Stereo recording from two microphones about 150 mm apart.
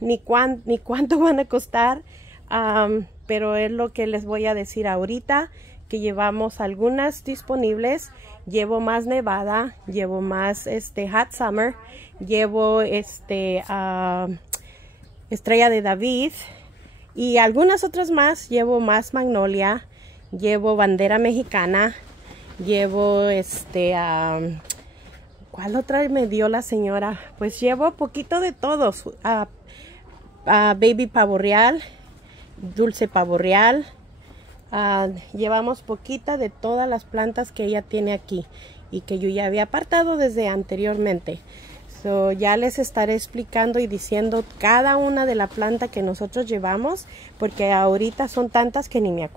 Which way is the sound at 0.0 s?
15° right (ahead or behind).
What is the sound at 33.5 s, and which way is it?
A woman's voice, 30° right (ahead or behind).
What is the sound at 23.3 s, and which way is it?
Speech, 75° right (ahead or behind).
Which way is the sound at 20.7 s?
55° right (ahead or behind).